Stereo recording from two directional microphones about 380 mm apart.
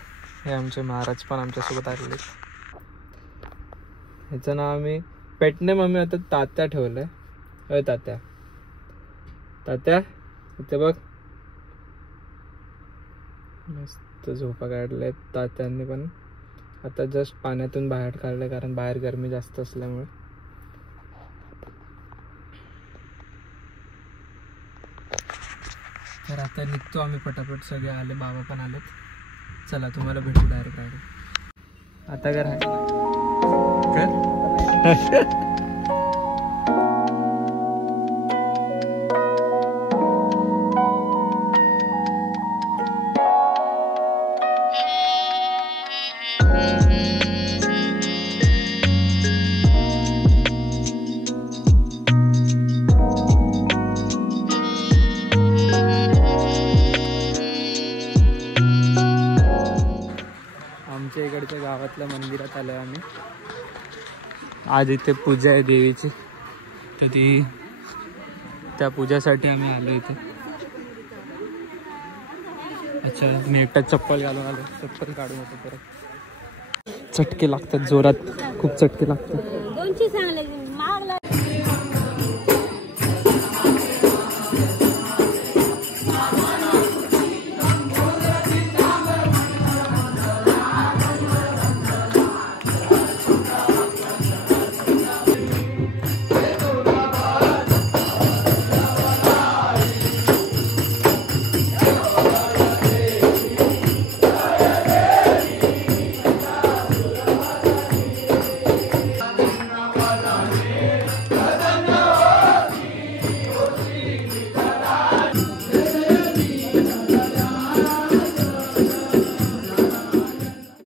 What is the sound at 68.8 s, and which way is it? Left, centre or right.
Speech, centre.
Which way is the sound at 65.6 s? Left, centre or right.
Centre.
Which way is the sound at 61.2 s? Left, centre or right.
Centre.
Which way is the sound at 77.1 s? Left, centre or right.
Centre.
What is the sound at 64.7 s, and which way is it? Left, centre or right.
Speech, centre.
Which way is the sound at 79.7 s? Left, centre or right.
Centre.